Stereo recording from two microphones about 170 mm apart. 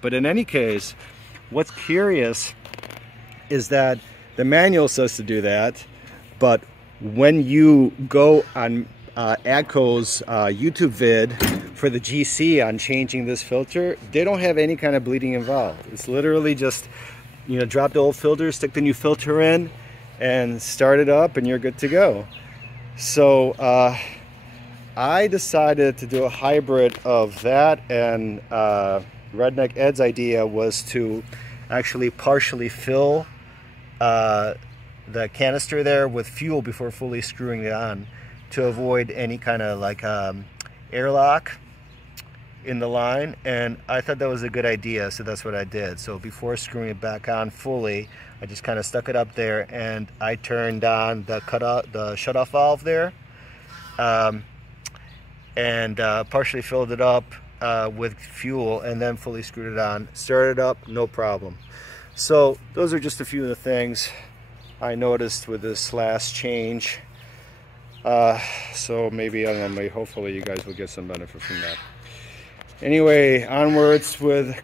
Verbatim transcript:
But in any case, what's curious is that the manual says to do that, but when you go on uh, AGCO's uh, YouTube vid for the G C on changing this filter, they don't have any kind of bleeding involved. It's literally just, you know, drop the old filter, stick the new filter in, and start it up, and you're good to go. So uh, I decided to do a hybrid of that, and uh, Redneck Ed's idea was to actually partially fill uh, the canister there with fuel before fully screwing it on, to avoid any kind of like um, airlock in the line. And I thought that was a good idea, so that's what I did. So before screwing it back on fully, I just kind of stuck it up there, and I turned on the cut out the shutoff valve there, um, and uh, partially filled it up uh, with fuel, and then fully screwed it on. Started up, no problem. So those are just a few of the things I noticed with this last change. Uh, so maybe, I don't know, maybe hopefully you guys will get some benefit from that. Anyway, onwards with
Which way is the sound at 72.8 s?
5° left (ahead or behind).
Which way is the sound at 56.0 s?
5° left (ahead or behind).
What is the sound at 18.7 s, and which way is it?
Speech, centre (ahead or behind).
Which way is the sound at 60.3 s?
20° left (ahead or behind).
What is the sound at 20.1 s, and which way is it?
Speech, centre (ahead or behind).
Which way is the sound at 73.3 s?
15° left (ahead or behind).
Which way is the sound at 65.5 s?
Centre (ahead or behind).